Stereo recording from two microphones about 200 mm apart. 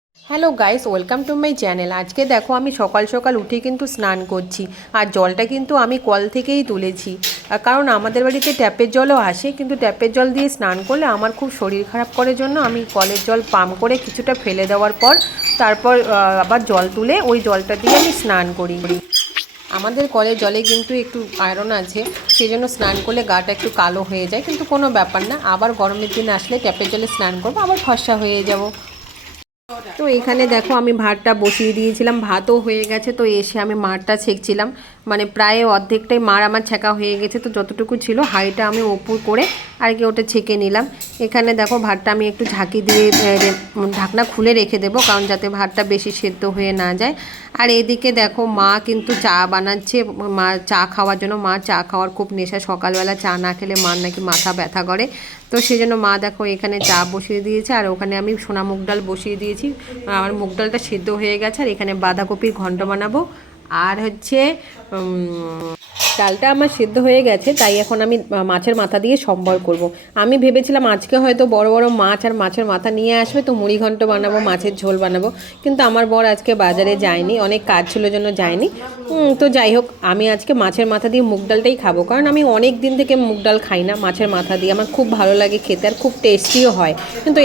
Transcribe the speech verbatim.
Hello guys, welcome to my channel. আজকে দেখো আমি সকাল সকাল উঠে কিন্তু স্নান করছি, আর জলটা কিন্তু আমি কল থেকেই তুলেছি, কারণ আমাদের বাড়িতে ট্যাপের জলও আসে, কিন্তু ট্যাপের জল দিয়ে স্নান করলে আমার খুব শরীর খারাপ করার জন্য আমি কলের জল পাম্প করে কিছুটা ফেলে দেওয়ার পর তারপর আবার জল তুলে ওই জলটা দিয়ে আমি স্নান করি। আমাদের কলের জলে কিন্তু একটু আয়রন আছে, সেই জন্য স্নান করলে গাটা একটু কালো হয়ে যায়, কিন্তু কোনো ব্যাপার না। আবার গরমের দিন আসলে ট্যাপের জলে স্নান করবো, আবার ফর্সা হয়ে যাব। তো এখানে দেখো আমি ভাতটা বসিয়ে দিয়েছিলাম, ভাতও হয়ে গেছে। তো এসে আমি মারটা ছেঁকছিলাম, মানে প্রায় অর্ধেকটাই মার আমার ছেঁকা হয়ে গেছে। তো যতটুকু ছিল হাঁড়িটা আমি ওপর করে আর কি ওটা ছেঁকে নিলাম। এখানে দেখো ভাতটা আমি একটু ঝাঁকি দিয়ে ঢাকনা খুলে রেখে দেবো, কারণ যাতে ভাতটা বেশি সেদ্ধ হয়ে না যায়। আর এদিকে দেখো মা কিন্তু চা বানাচ্ছে, মা চা খাওয়ার জন্য। মা চা খাওয়ার খুব নেশা, সকালবেলা চা না খেলে মার নাকি মাথা ব্যথা করে। তো সেই জন্য মা দেখো এখানে চা বসিয়ে দিয়েছে, আর ওখানে আমি সোনা মুগ ডাল বসিয়ে দিয়েছি। আমার মুগ ডালটা সেদ্ধ হয়ে গেছে, আর এখানে বাঁধাকপির ঘন্ট বানাবো। আর হচ্ছে ডালটা আমার সেদ্ধ হয়ে গেছে, তাই এখন আমি মাছের মাথা দিয়ে সম্বর করব। আমি ভেবেছিলাম আজকে হয়তো বড় বড় মাছ আর মাছের মাথা নিয়ে আসবে, তো মুড়ি ঘন্ট বানাবো, মাছের ঝোল বানাবো। কিন্তু আমার বর আজকে বাজারে যায়নি, অনেক কাজ ছিল জন্য যায়নি। তো যাই হোক, আমি আজকে মাছের মাথা দিয়ে মুগ ডালটাই খাবো, কারণ আমি অনেক দিন থেকে মুগ ডাল খাই না মাছের মাথা দিয়ে। আমার খুব ভালো লাগে খেতে, আর খুব টেস্টিও হয়। কিন্তু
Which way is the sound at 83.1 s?
45° left (ahead or behind).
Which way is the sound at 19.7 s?
20° right (ahead or behind).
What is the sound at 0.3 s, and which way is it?
Speech, 25° right (ahead or behind).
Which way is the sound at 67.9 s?
40° left (ahead or behind).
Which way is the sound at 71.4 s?
45° left (ahead or behind).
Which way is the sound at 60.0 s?
Centre (ahead or behind).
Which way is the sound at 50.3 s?
15° right (ahead or behind).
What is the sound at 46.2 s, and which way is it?
Speech, 10° right (ahead or behind).